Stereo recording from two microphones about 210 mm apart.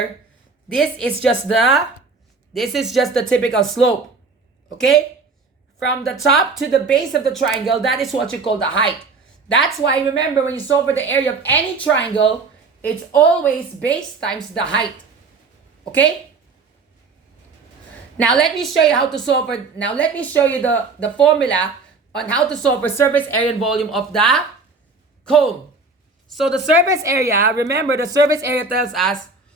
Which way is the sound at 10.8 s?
10° left (ahead or behind).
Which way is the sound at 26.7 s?
15° right (ahead or behind).